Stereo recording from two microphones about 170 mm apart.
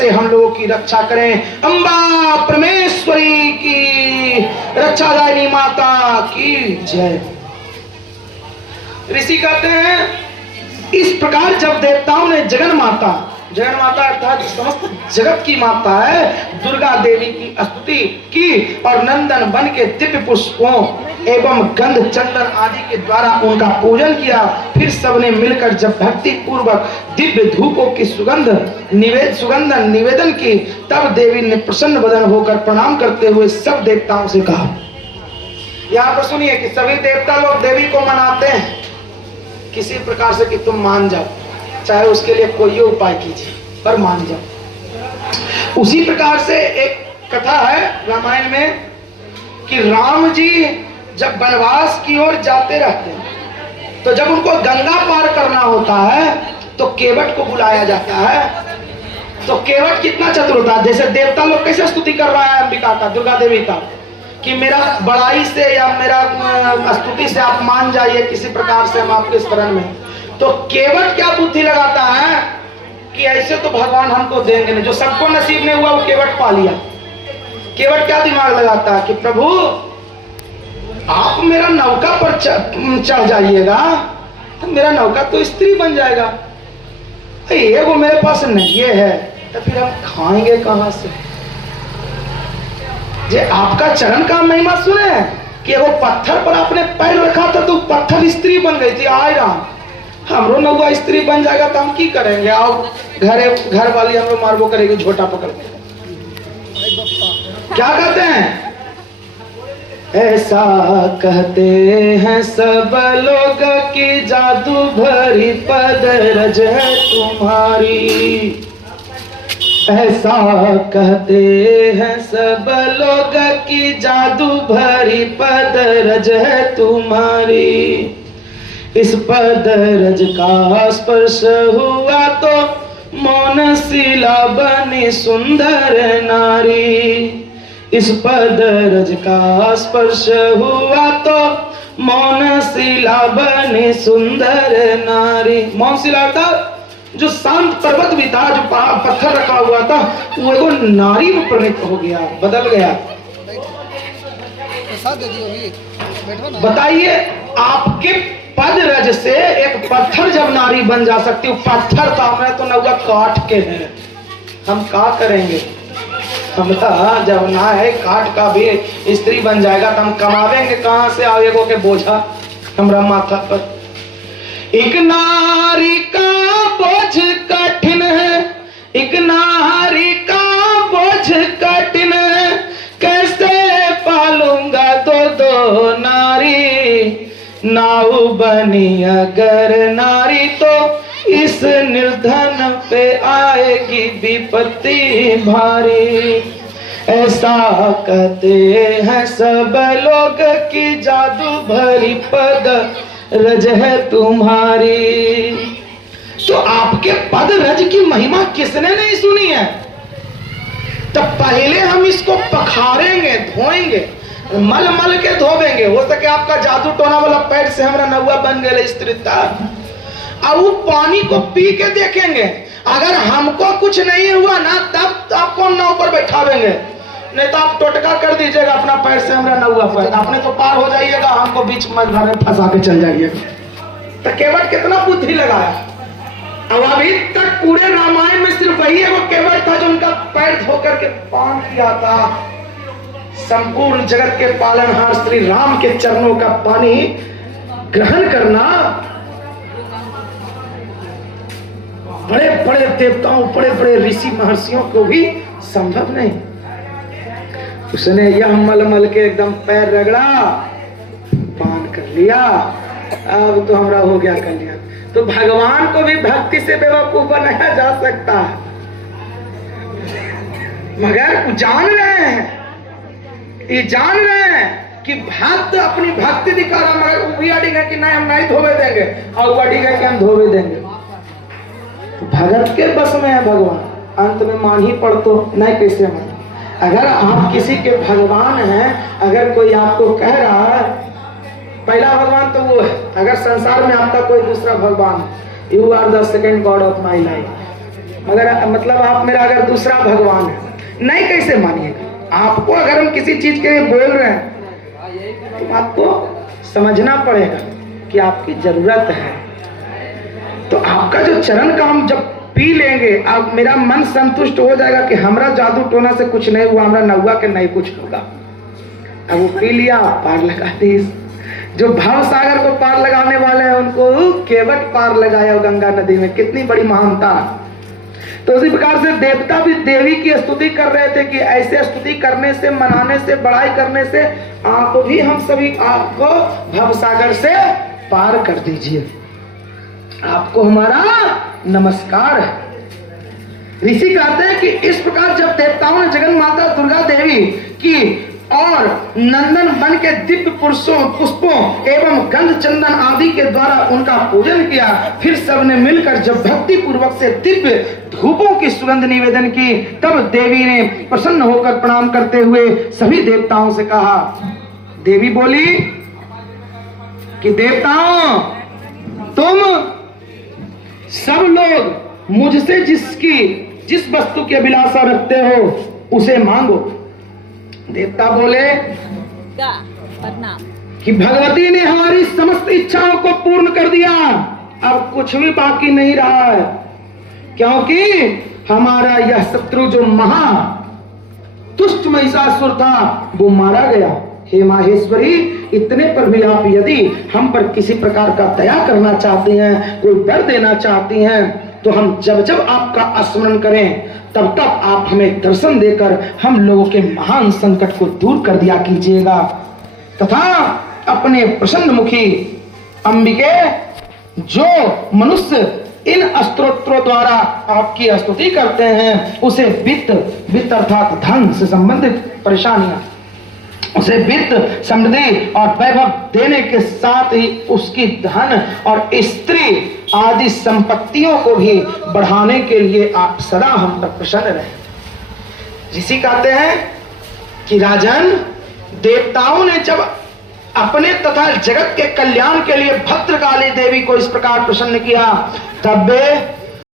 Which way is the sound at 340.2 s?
70° left (ahead or behind).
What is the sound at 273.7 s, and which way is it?
Speech, 70° left (ahead or behind).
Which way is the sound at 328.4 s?
65° left (ahead or behind).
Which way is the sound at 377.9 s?
70° left (ahead or behind).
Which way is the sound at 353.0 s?
60° left (ahead or behind).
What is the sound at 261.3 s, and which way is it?
Music, 75° left (ahead or behind).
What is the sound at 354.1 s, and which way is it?
Speech, 60° left (ahead or behind).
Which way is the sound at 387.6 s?
55° left (ahead or behind).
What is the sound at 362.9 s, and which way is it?
A man's voice, 10° right (ahead or behind).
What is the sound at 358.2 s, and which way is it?
A man's voice, 5° left (ahead or behind).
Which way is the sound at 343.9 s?
90° left.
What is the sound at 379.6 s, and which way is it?
Speech, 35° right (ahead or behind).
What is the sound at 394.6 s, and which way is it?
A man's voice, 65° left (ahead or behind).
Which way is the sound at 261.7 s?
60° left (ahead or behind).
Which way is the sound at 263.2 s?
65° left (ahead or behind).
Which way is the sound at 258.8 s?
55° left (ahead or behind).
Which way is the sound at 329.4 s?
65° left (ahead or behind).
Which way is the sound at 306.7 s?
65° left (ahead or behind).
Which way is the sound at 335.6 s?
70° left (ahead or behind).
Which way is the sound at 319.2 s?
70° left (ahead or behind).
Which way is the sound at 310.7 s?
65° left (ahead or behind).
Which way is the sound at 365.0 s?
10° right (ahead or behind).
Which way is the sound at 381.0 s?
70° left (ahead or behind).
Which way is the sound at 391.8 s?
65° left (ahead or behind).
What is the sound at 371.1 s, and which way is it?
Speech, 60° left (ahead or behind).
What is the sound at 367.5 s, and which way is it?
A man's voice, 10° right (ahead or behind).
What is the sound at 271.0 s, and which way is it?
Speech, 65° left (ahead or behind).